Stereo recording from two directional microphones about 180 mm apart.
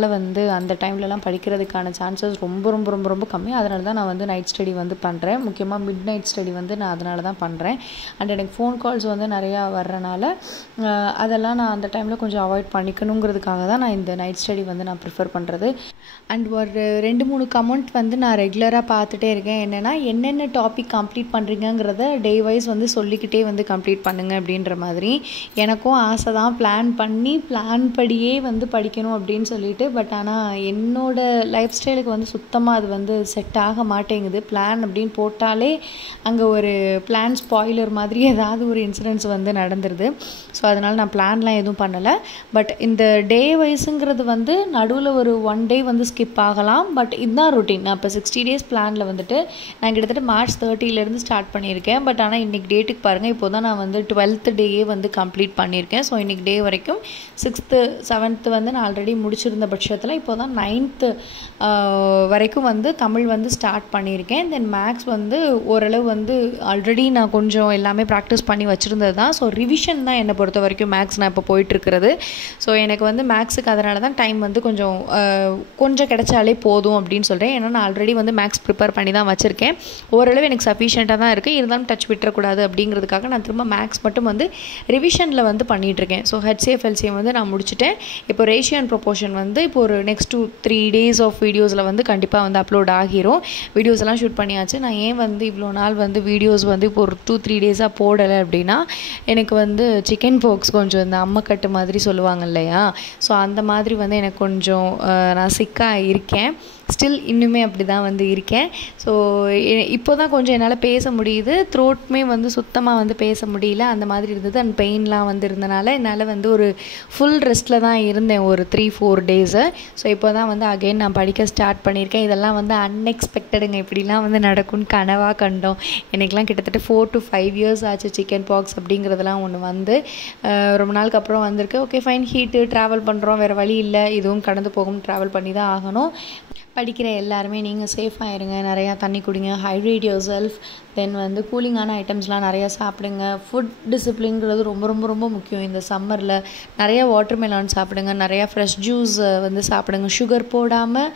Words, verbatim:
வந்து அந்த டைம்லலாம் படிக்கிறதுக்கான சான்சஸ் ரொம்ப ரொம்ப ரொம்ப ரொம்ப கம்மி. அதனால தான் நான் வந்து நைட் ஸ்டடி வந்து பண்ணுறேன். முக்கியமாக மிட் நைட் ஸ்டடி வந்து நான் அதனால தான் பண்ணுறேன். அண்ட் எனக்கு ஃபோன் கால்ஸ் வந்து நிறையா வர்றனால அதெல்லாம் நான் அந்த டைமில் கொஞ்சம் அவாய்ட் பண்ணிக்கணுங்கிறதுக்காக தான் நான் இந்த நைட் ஸ்டடி வந்து நான் ப்ரிஃபர் பண்ணுறது. அண்ட் ஒரு ரெண்டு மூணு கமெண்ட் வந்து நான் ரெகுலராக பார்த்துட்டே இருக்கேன். என்னென்னா என்னென்ன டாபிக் கம்ப்ளீட் பண்ணுறீங்கிறத டே வைஸ் வந்து சொல்லிக்கிட்டே வந்து கம்ப்ளீட் பண்ணுங்க அப்படின்ற மாதிரி. எனக்கும் ஆசை தான், பிளான் பண்ணி பிளான் படியே வந்து படிக்கணும் அப்படின்னு சொல்லிட்டு. பட் ஆனால் என்னோடய லைஃப் ஸ்டைலுக்கு வந்து சுத்தமாக அது வந்து செட் ஆக மாட்டேங்குது. பிளான் அப்படின்னு போட்டாலே அங்கே ஒரு பிளான் ஸ்பாயிலர் மாதிரி ஏதாவது ஒரு இன்சிடென்ட்ஸ் வந்து நடந்துருது. ஸோ அதனால் நான் பிளான்லாம் எதுவும் பண்ணலை. பட் இந்த டே வைஸுங்கிறது வந்து நடுவில் ஒரு ஒன் டே வந்து ஸ்கிப் ஆகலாம். பட் இதுதான் ரொட்டீன். நான் இப்போ சிக்ஸ்டி டேஸ் பிளானில் வந்துட்டு நான் கிட்டத்தட்ட மார்ச் தேர்ட்டிலேருந்து ஸ்டார்ட் பண்ணியிருக்கேன். பட் ஆனால் இன்றைக்கி டேட்டுக்கு பாருங்கள், இப்போ தான் நான் வந்து டுவெல்த் டேயே வந்து கம்ப்ளீட் பண்ணியிருக்கேன். ஸோ இன்றைக்கி டே வரைக்கும் சிக்ஸ்த்து செவன்த்து வந்து நான் ஆல்ரெடி முடிச்சிருந்த பட்சத்தில் இப்போ தான் நைன்த்து வரைக்கும் வந்து தமிழ் வந்து ஸ்டார்ட் பண்ணியிருக்கேன். தென் மேக்ஸ் வந்து ஓரளவு வந்து ஆல்ரெடி நான் கொஞ்சம் எல்லாமே ப்ராக்டிஸ் பண்ணி வச்சுருந்தது தான். ஸோ ரிவிஷன் தான் என்னை பொறுத்த வரைக்கும் மேக்ஸ் நான் இப்போ போயிட்டுருக்கிறது. ஸோ எனக்கு வந்து மேக்ஸுக்கு அதனால தான் டைம் வந்து கொஞ்சம் கொஞ்சம் கிடைச்சாலே போதும் அப்படின்னு சொல்கிறேன். ஏன்னா நான் ஆல்ரெடி வந்து மேக்ஸ் ப்ரிப்பேர் பண்ணி தான் வச்சுருக்கேன். ஓரளவு எனக்கு சஃபிஷியண்ட்டாக தான் இருக்குது. இருந்தாலும் டச் விட்டுறக்கூடாது அப்படிங்கிறதுக்காக நான் திரும்ப மேக்ஸ் மட்டும் வந்து ரிவிஷனில் வந்து பண்ணிகிட்ருக்கேன். ஸோ ஹெச்சிஎஃப் எல்சிஎம் வந்து நான் முடிச்சுட்டேன். இப்போ ரேஷியோ அண்ட் ப்ரொபோர்ஷன் வந்து இப்போ ஒரு next two three days of வீடியோஸில் வந்து கண்டிப்பாக வந்து அப்லோட் ஆகிரும். வீடியோஸ் எல்லாம் ஷூட் பண்ணியாச்சு. நான் ஏன் வந்து இவ்வளோ நாள் வந்து வீடியோஸ் வந்து இப்போ ஒரு டூ த்ரீ டேஸாக போடலை அப்படின்னா, எனக்கு வந்து சிக்கன் பாக்ஸ் கொஞ்சம் இந்த அம்மக்கட்டு மாதிரி சொல்லுவாங்க இல்லையா, ஸோ அந்த மாதிரி வந்து எனக்கு கொஞ்சம் நான் சிக்காக இருக்கேன். ஸ்டில் இன்னுமே அப்படி தான் வந்து இருக்கேன். ஸோ இப்போ தான் கொஞ்சம் என்னால் பேச முடியுது. த்ரோட்மே வந்து சுத்தமாக வந்து பேச முடியல, அந்த மாதிரி இருந்தது. அண்ட் பெயின்லாம் வந்து இருந்தனால என்னால் வந்து ஒரு ஃபுல் ரெஸ்ட்டில் தான் இருந்தேன் ஒரு த்ரீ ஃபோர் டேஸு. ஸோ இப்போ தான் வந்து அகெயின் நான் படிக்க ஸ்டார்ட் பண்ணியிருக்கேன். இதெல்லாம் வந்து அன்எக்ஸ்பெக்டடுங்க. இப்படிலாம் வந்து நடக்கும்னு கனவாக கண்டோம். எனக்குலாம் கிட்டத்தட்ட ஃபோர் டு ஃபைவ் இயர்ஸ் ஆச்சு சிக்கன் பாக்ஸ் அப்படிங்கிறதுலாம் ஒன்று வந்து ரொம்ப நாளுக்கு அப்புறம் வந்திருக்கு. ஓகே ஃபைன், ஹீட்டு ட்ராவல் பண்ணுறோம், வேறு வழி இல்லை, இதுவும் கடந்து போகும், ட்ராவல் பண்ணி தான் ஆகணும். படிக்கிற எல்லாருமே நீங்கள் சேஃபாக இருங்க, நிறையா தண்ணி குடிங்க, ஹைட்ரேட் யுவர் செல்ஃப். தென் வந்து கூலிங்கான ஐட்டம்ஸ்லாம் நிறையா சாப்பிடுங்க. ஃபுட் டிசிப்ளின்ங்கிறது ரொம்ப ரொம்ப ரொம்ப முக்கியம். இந்த சம்மரில் நிறையா வாட்டர் மெலான் சாப்பிடுங்க, நிறையா ஃப்ரெஷ் ஜூஸ் வந்து சாப்பிடுங்க, சுகர் போடாமல்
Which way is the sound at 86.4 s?
50° left (ahead or behind).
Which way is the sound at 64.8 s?
40° left (ahead or behind).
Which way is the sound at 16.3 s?
45° left (ahead or behind).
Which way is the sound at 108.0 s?
50° left (ahead or behind).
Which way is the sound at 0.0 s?
40° left (ahead or behind).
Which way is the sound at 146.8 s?
50° left (ahead or behind).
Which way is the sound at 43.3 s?
40° left (ahead or behind).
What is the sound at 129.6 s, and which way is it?
A woman's voice, 45° left (ahead or behind).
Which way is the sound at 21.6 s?
40° left (ahead or behind).